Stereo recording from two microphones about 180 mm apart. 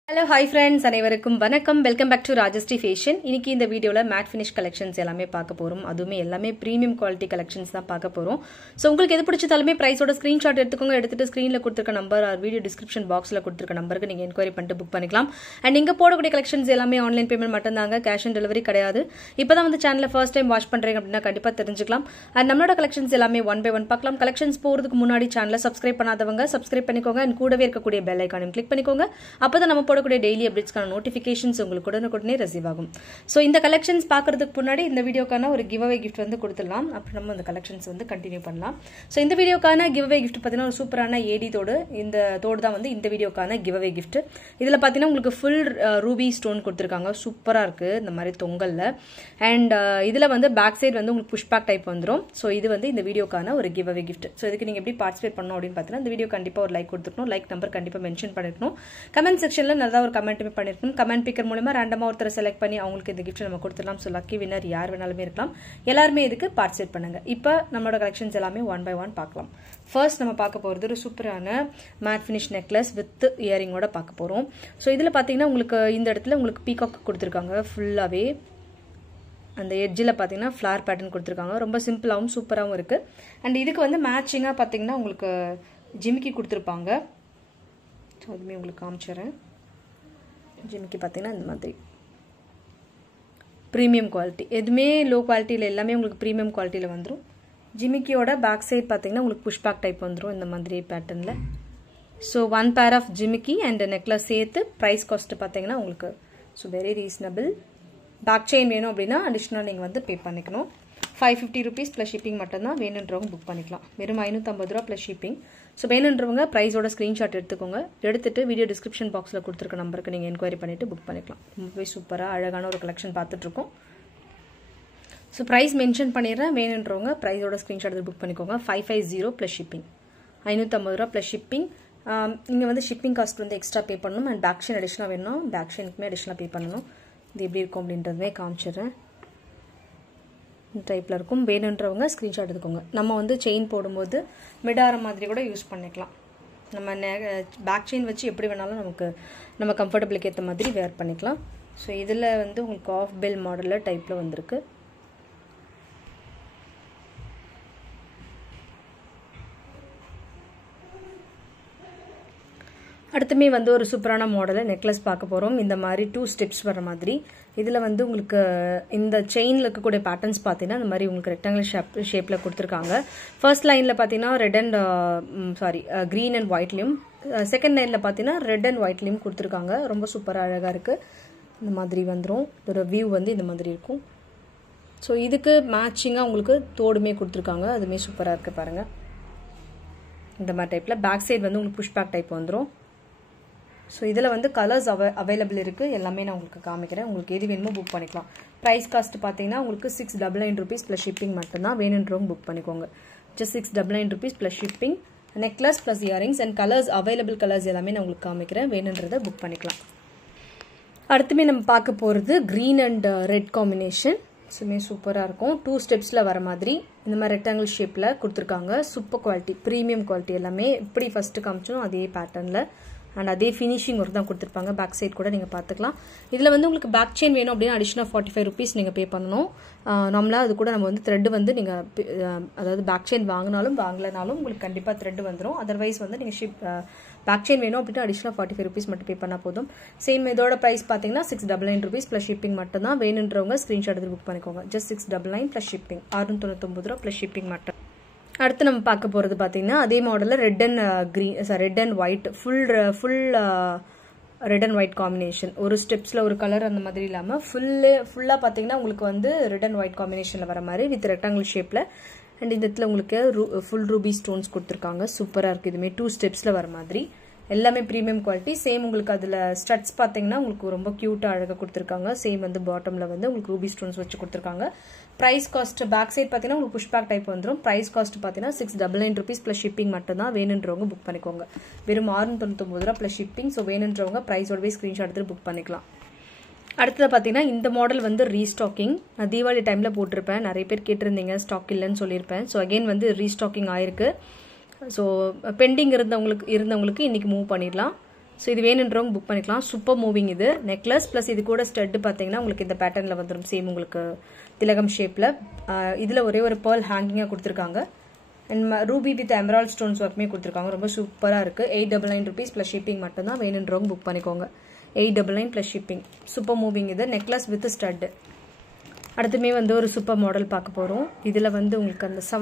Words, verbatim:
Hello, hi friends, அனைவருக்கும் வணக்கம். Welcome back to Rajashree fashion. இன்னைக்கு இந்த வீடியோல மேட் ஃபினிஷ் கலெக்ஷன்ஸ் எல்லாமே பார்க்க போறோம். அதுமே எல்லாமே பிரீமியம் குவாலிட்டி கலெக்ஷன்ஸ் தான் பார்க்க போறோம். சோ உங்களுக்கு எது பிடிச்சதாலுமே பிரைஸோட ஸ்கிரீன்ஷாட் எடுத்துக்கோங்க. எடுத்துட்டு ஸ்கிரீன்ல கொடுத்திருக்க நம்பர் ஆர் வீடியோ டிஸ்கிரிப்ஷன் பாக்ஸ்ல கொடுத்திருக்க நம்பருக்கு நீங்க என்கொயரி பண்ணிட்டு புக் பண்ணிக்கலாம். அண்ட் நீங்க போடக்கூடிய கலெக்ஷன்ஸ் எல்லாமே ஆன்லைன் பேமெண்ட் மட்டும் தாங்க, கேஷ் ஆன் டெலிவரி கிடையாது. இப்பதான் வந்து சேனலை ஃபர்ஸ்ட் டைம் வாட்ச் பண்றீங்க அப்படின்னா கண்டிப்பா தெரிஞ்சுக்கலாம். அண்ட் நம்மளோட கலெக்ஷன்ஸ் எல்லாமே ஒன் பை ஒன் பார்க்கலாம். கலெக்ஷன்ஸ் போறதுக்கு முன்னாடி சேனலை சப்ஸ்கிரைப் பண்ணாதவங்க சப்ஸ்கிரைப் பண்ணிக்கோங்க. அண்ட் கூடவே இருக்கக்கூடிய பெல் ஐகானையும் கிளிக் பண்ணிக்கோங்க. அப்பதான் நம்ம போடக்கூடிய டெய்லி அப்டேட்ஸ் நோட்டிபிகேஷன்ஸ் உங்களுக்கு உடனுக்குடனே ரிசீவ் ஆகும். சோ இந்த கலெக்ஷன்ஸ் பார்க்கிறதுக்கு முன்னாடி இந்த வீடியோக்கான ஒரு கிவ் அவே கிஃப்ட் வந்து கொடுத்துடலாம். அப்புறம் நம்ம இந்த கலெக்ஷன்ஸ் வந்து கண்டினியூ பண்ணலாம். சோ இந்த வீடியோக்கான கிவ் அவே கிஃப்ட் பார்த்தீங்கன்னா ஒரு சூப்பரான ஏடி தோடு. இந்த தோடு தான் வந்து இந்த வீடியோக்கான கிவ் அவே கிஃப்ட். இதுல பார்த்தீங்கன்னா உங்களுக்கு ஃபுல் ரூபி ஸ்டோன் கொடுத்துருக்காங்க. சூப்பரா இருக்கு இந்த மாதிரி தொங்கல்ல. அண்ட் இதுல வந்து பேக் சைடு வந்து உங்களுக்கு புஷ் பேக் டைப் வந்துடும். சோ இது வந்து இந்த வீடியோக்கான ஒரு கிவ் அவே கிஃப்ட். சோ இதுக்கு நீங்க எப்படி பார்ட்டிசிபேட் பண்ணணும் அப்படின்னு பார்த்தீங்கன்னா இந்த வீடியோ கண்டிப்பா ஒரு லைக் கொடுத்துக்கணும். லைக் நம்பர் கண்டிப்பா மென்ஷன் பண்ணிருக்கணும். கமெண்ட் செக்ஷன்ல நல்லா ஒரு கமெண்ட் பண்ணிருக்கணும். கமெண்ட் பிக்கர் மூலமா ரேண்டமா ஒருத்தரை செலக்ட் பண்ணி அவங்களுக்கு இந்த கிஃப்ட் நம்ம கொடுத்துடலாம். சோ லக்கி வின்னர் யார் வேணாலுமே இருக்கலாம். எல்லாருமே இதுக்கு பார்ட்டிசிபேட் பண்ணுங்க. இப்போ நம்மளோட கலெக்ஷன்ஸ் எல்லாமே ஒன் பை ஒன் பார்க்கலாம். ஃபர்ஸ்ட் நம்ம பார்க்க போறது ஒரு சூப்பரான மேட் ஃபினிஷ் நெக்லஸ் வித் இயரிங்கோட பார்க்க போறோம். சோ இதுல பாத்தீங்கன்னா உங்களுக்கு இந்த இடத்துல உங்களுக்கு பீகாக் கொடுத்துருக்காங்க. ஃபுல்லாவே அந்த எட்ஜில் பார்த்தீங்கன்னா ஃபிளார் பேட்டர்ன் கொடுத்துருக்காங்க. ரொம்ப சிம்பிளாகவும் சூப்பராகவும் இருக்கு. அண்ட் இதுக்கு வந்து மேட்சிங்காக பார்த்தீங்கன்னா உங்களுக்கு ஜிமிக்கி கொடுத்துருப்பாங்க. ஸோ அதுவுமே உங்களுக்கு காமிச்சிடுறேன். ஜிமிக்கி பார்த்தீங்கன்னா இந்த மாதிரி ப்ரீமியம் குவாலிட்டி, எதுவுமே லோ குவாலிட்டியில் எல்லாமே உங்களுக்கு ப்ரீமியம் குவாலிட்டியில் வந்துடும். ஜிமிக்கியோட பேக் சைட் பார்த்தீங்கன்னா உங்களுக்கு புஷ் பேக் டைப் வந்துடும் இந்த மாதிரி பேட்டர்னில். ஸோ ஒன் பேர் ஆஃப் ஜிமிக்கி அண்ட் நெக்லஸ் சேர்த்து ப்ரைஸ் காஸ்ட் பார்த்தீங்கன்னா உங்களுக்கு so very reasonable. Back chain வேணும் அப்படின்னா அடிஷ்னலாக நீங்கள் வந்து பே பண்ணிக்கணும். Five fifty rupees plus shipping மட்டும்தான். வேணுன்றவங்க புக் பண்ணிக்கலாம். வெறும் ஐநூற்றம்பது ரூபா ப்ளஸ் ஷிப்பிங். ஸோ வேணுன்றவங்க ப்ரைஸோட ஸ்க்ரீன்ஷாட் எடுத்துக்கோங்க. எடுத்துட்டு வீடியோ டிஸ்கிரிப்ஷன் பாக்ஸில் கொடுத்துருக்க நம்பருக்கு நீங்கள் என்கொயரி பண்ணிவிட்டு புக் பண்ணிக்கலாம். ரொம்பவே சூப்பராக அழகான ஒரு கலெக்ஷன் பார்த்துட்ருக்கோம். ஸோ ப்ரைஸ் மென்ஷன் பண்ணிடுறேன். வேணுன்றவங்க ப்ரைஸோட ஸ்க்ரீன்ஷாட் எடுத்து புக் பண்ணிக்கோங்க. Five five zero plus shipping. ஐநூற்றம்பது ரூபா ப்ளஸ் ஷிப்பிங். நீங்கள் வந்து ஷிப்பிங் காஸ்ட் வந்து எக்ஸ்ட்ரா பே பண்ணணும். அண்ட் பேக் செயின் அடிஷ்னலாக வேணும். பேக் செயினுக்குமே அடிஷ்னலாக பே பண்ணணும். இது எப்படி இருக்கும் அப்படின்றதுமே காமிச்சிடுறேன். இந்த டைப்பில் இருக்கும். வேணுன்றவங்க ஸ்க்ரீன்ஷாட் எடுத்துக்கோங்க. நம்ம வந்து செயின் போடும்போது மிடார மாதிரி கூட யூஸ் பண்ணிக்கலாம். நம்ம பேக் செயின் வச்சு எப்படி வேணாலும் நமக்கு நம்ம கம்ஃபர்டபுளுக்கு ஏற்ற மாதிரி வேர் பண்ணிக்கலாம். ஸோ இதில் வந்து உங்களுக்கு ஆஃப் பெல் மாடலில் டைப்பில் வந்திருக்கு. அடுத்துமே வந்து ஒரு சூப்பரான மாடலில் நெக்லஸ் பார்க்க போகிறோம். இந்த மாதிரி டூ ஸ்டெப்ஸ் வர மாதிரி இதில் வந்து உங்களுக்கு இந்த செயினில் இருக்கக்கூடிய பேட்டர்ன்ஸ் பார்த்தீங்கன்னா இந்த மாதிரி உங்களுக்கு ரெக்டாங்குலர் ஷேப் ஷேப்பில் கொடுத்துருக்காங்க. ஃபர்ஸ்ட் லைனில் பார்த்தீங்கன்னா red and sorry green and ஒயிட்லையும், second லைனில் பார்த்தீங்கன்னா ரெட் அண்ட் ஒயிட்லையும் கொடுத்துருக்காங்க. ரொம்ப சூப்பராக அழகாக இருக்குது. இந்த மாதிரி வந்துடும். இதோட வியூ வந்து இந்த மாதிரி இருக்கும். ஸோ இதுக்கு மேட்சிங்காக உங்களுக்கு தோடுமே கொடுத்துருக்காங்க. அதுவுமே சூப்பராக இருக்குது பாருங்கள். இந்த மாதிரி டைப்பில் பேக் சைடு வந்து உங்களுக்கு புஷ் பேக் டைப் வந்துடும். ஸோ இதில் வந்து கலர்ஸ் அவ அவைலபிள் இருக்குது. எல்லாமே நான் உங்களுக்கு காமிக்கிறேன். உங்களுக்கு எது வேணுமோ புக் பண்ணிக்கலாம். ப்ரைஸ் காஸ்ட் பார்த்தீங்கன்னா உங்களுக்கு six double nine rupees plus shipping மட்டும்தான். வேணுன்றவங்க புக் பண்ணிக்கோங்க. Just six double nine rupees plus shipping, necklace plus earrings and colours available colours எல்லாமே நான் உங்களுக்கு காமிக்கிறேன். வேணுன்றதை புக் பண்ணிக்கலாம். அடுத்துமே நம்ம பார்க்க போகிறது க்ரீன் அண்ட் ரெட் காம்பினேஷன். சுமே சூப்பராக இருக்கும். டூ ஸ்டெப்ஸில் வர மாதிரி இந்த மாதிரி ரெக்டாங்கிள் ஷேப்பில் கொடுத்துருக்காங்க. Super quality, premium quality. எல்லாமே எப்படி ஃபஸ்ட்டு காமிச்சோம் அதே பேட்டர்னில் அண்ட் அதே ஃபினிஷிங் ஒர்க் தான் கொடுத்துருப்பாங்க. பேக் சைட் கூட நீங்கள் பார்த்துக்கலாம். இதில் வந்து உங்களுக்கு பேக் செயின் வேணும் அப்படின்னா அடிஷனல் ஃபார்ட்டி ஃபைவ் ருபீஸ் நீங்கள் பே பண்ணணும். நார்மலாக அது கூட நம்ம வந்து த்ரெட் வந்து நீங்கள் அதாவது பேக் செயின் வாங்கினாலும் வாங்கலனாலும் உங்களுக்கு கண்டிப்பாக த்ரெட் வந்துடும். அதர்வைஸ் வந்து நீங்கள் ஷிப் பேக் செயின் வேணும் அப்படின்னா அடிஷனல் ஃபார்ட்டி ஃபைவ் ருபீஸ் மட்டும் பே பண்ணால் போதும். சேம் இதோட ப்ரைஸ் பார்த்தீங்கன்னா six double nine rupees plus shipping மட்டும் தான். வேணுன்றவங்க ஸ்க்ரீன்ஷாட் எடுத்து புக் பண்ணிக்கோங்க. Just six double nine plus shipping, ஆறுநூற்றி தொண்ணூத்தொம்பது ரூபா ப்ளஸ் ஷிப்பிங் மட்டும். அடுத்து நம்ம பார்க்க போகிறது பார்த்தீங்கன்னா அதே மாடலில் red and green sorry red and white full full red and white combination. ஒரு ஸ்டெப்ஸில் ஒரு கலர் அந்த மாதிரி இல்லாமல் ஃபுல்லு ஃபுல்லாக பார்த்தீங்கன்னா உங்களுக்கு வந்து ரெட் அண்ட் ஒயிட் காம்பினேஷனில் வர மாதிரி வித் ரெக்டாங்கிள் ஷேப்பில் அண்ட் இந்த இடத்துல உங்களுக்கு ஃபுல் ரூபி ஸ்டோன்ஸ் கொடுத்துருக்காங்க. சூப்பராக இருக்குது. இதுமே டூ ஸ்டெப்ஸில் வர மாதிரி எல்லாமே ப்ரீமியம் குவாலிட்டி. சேம் உங்களுக்கு அதில் ஸ்டட்ஸ் பார்த்தீங்கன்னா உங்களுக்கு ரொம்ப க்யூட்டாக அழகாக கொடுத்துருக்காங்க. சேம் வந்து பாட்டமில் வந்து உங்களுக்கு ரூபி ஸ்டோன்ஸ் வச்சு கொடுத்துருக்காங்க. ப்ரைஸ் காஸ்ட் பேக் சைட் பார்த்தீங்கன்னா உங்களுக்கு புஷ் பேக் டைப் வந்துடும். ப்ரைஸ் காஸ்ட் பார்த்தீங்கன்னா six double nine rupees plus shipping மட்டும் தான். வேணுன்றவங்க புக் பண்ணிக்கோங்க. வெறும் ஆறுநூற்றி தொண்ணூத்தொம்பது ரூபா ப்ளஸ் ஷிப்பிங். ஸோ வேணுன்றவங்க ப்ரைஸோடவே ஸ்க்ரீன்ஷாட் எடுத்து புக் பண்ணிக்கலாம். அடுத்தது பார்த்தீங்கன்னா இந்த மாடல் வந்து ரீஸ்டாக்கிங். நான் தீபாவளி டைமில் போட்டிருப்பேன். நிறைய பேர் கேட்டிருந்தீங்க, ஸ்டாக் இல்லைன்னு சொல்லியிருப்பேன். ஸோ அகெயின் வந்து ரீஸ்டாக்கிங் ஆயிருக்கு. ஸோ பெண்டிங் இருந்தவங்களுக்கு இருந்தவங்களுக்கு இன்றைக்கி மூவ் பண்ணிடலாம். ஸோ இது வேணுன்றவங்க புக் பண்ணிக்கலாம். சூப்பர் மூவிங் இது. நெக்லஸ் ப்ளஸ் இது கூட ஸ்டட்டு பார்த்தீங்கன்னா உங்களுக்கு இந்த பேட்டர்னில் வந்துடும். சேம் உங்களுக்கு திலகம் ஷேப்பில் இதில் ஒரே ஒரு பேர்ல் ஹேங்கிங்காக கொடுத்துருக்காங்க. And Ruby with emerald stones ஒர்க்குமே கொடுத்துருக்காங்க. ரொம்ப சூப்பராக இருக்குது. Eight double nine rupees plus shipping மட்டும்தான். வேணுன்றவங்க புக் பண்ணிக்கோங்க. Eight double nine plus shipping. Super moving இது. Necklace with stud. அடுத்துமே வந்து ஒரு சூப்பர் மாடல் பார்க்க போகிறோம். இதில் வந்து உங்களுக்கு அந்த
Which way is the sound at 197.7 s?
10° right (ahead or behind).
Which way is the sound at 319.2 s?
5° left (ahead or behind).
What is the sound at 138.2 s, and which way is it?
A woman's voice, 15° left (ahead or behind).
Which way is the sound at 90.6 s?
15° left (ahead or behind).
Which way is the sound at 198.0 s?
10° left (ahead or behind).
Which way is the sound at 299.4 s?
10° left (ahead or behind).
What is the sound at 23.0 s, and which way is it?
Speech, 5° left (ahead or behind).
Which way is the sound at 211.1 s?
10° left (ahead or behind).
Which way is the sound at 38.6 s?
5° left (ahead or behind).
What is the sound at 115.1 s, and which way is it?
Speech, 10° left (ahead or behind).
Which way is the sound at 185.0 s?
30° left (ahead or behind).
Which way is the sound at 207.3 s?
35° left (ahead or behind).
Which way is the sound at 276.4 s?
15° left (ahead or behind).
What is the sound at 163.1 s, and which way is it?
A woman's voice, 5° left (ahead or behind).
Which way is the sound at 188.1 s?
20° left (ahead or behind).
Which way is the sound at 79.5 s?
5° left (ahead or behind).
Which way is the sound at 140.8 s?
10° left (ahead or behind).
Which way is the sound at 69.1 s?
10° left (ahead or behind).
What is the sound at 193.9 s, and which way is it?
A woman's voice, 10° left (ahead or behind).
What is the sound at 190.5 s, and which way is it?
A woman's voice, 10° left (ahead or behind).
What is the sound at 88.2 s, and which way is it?
Speech, 5° left (ahead or behind).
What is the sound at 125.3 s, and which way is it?
Speech, 5° right (ahead or behind).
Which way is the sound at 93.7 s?
5° left (ahead or behind).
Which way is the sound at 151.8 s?
5° left (ahead or behind).